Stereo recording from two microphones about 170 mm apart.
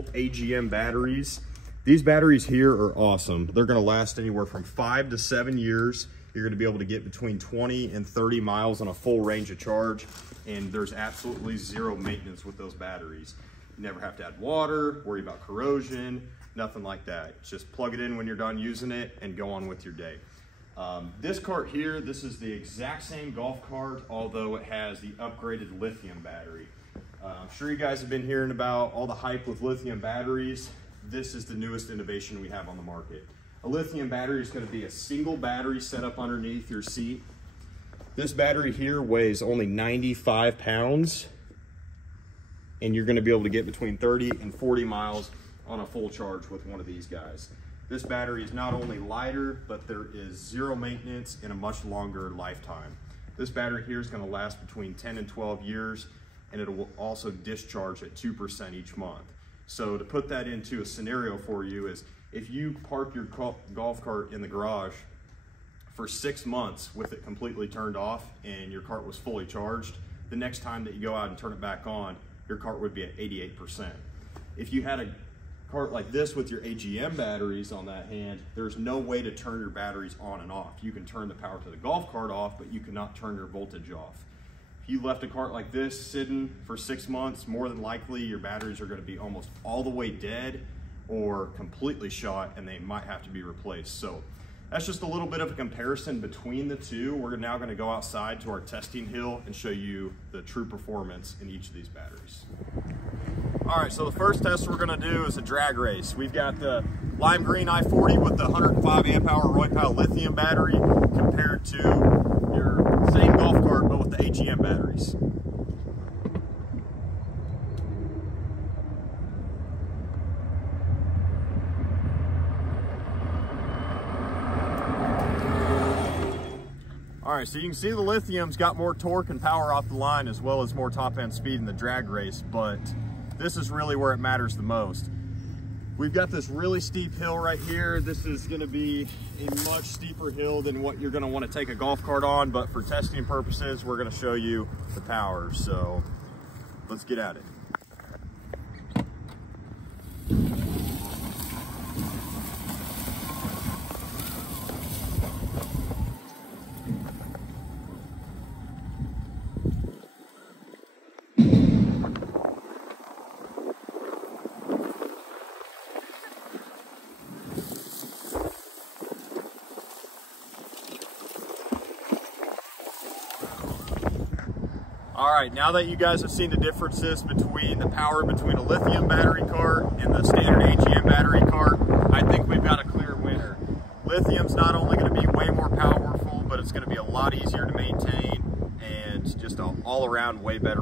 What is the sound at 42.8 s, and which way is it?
Speech, 55° left (ahead or behind).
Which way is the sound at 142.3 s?
15° left (ahead or behind).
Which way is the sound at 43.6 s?
40° left (ahead or behind).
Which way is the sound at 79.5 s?
5° left (ahead or behind).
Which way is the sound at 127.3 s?
10° left (ahead or behind).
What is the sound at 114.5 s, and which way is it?
Speech, 15° left (ahead or behind).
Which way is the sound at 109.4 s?
Centre (ahead or behind).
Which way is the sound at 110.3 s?
15° left (ahead or behind).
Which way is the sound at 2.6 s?
30° right (ahead or behind).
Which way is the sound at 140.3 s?
35° right (ahead or behind).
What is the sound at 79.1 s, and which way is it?
A man's voice, 20° left (ahead or behind).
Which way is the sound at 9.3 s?
Centre (ahead or behind).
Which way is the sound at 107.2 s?
15° left (ahead or behind).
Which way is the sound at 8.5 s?
30° right (ahead or behind).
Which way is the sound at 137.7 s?
5° left (ahead or behind).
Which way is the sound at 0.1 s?
Centre (ahead or behind).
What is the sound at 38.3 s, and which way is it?
Speech, 30° left (ahead or behind).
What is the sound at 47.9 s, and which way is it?
A man's voice, 5° left (ahead or behind).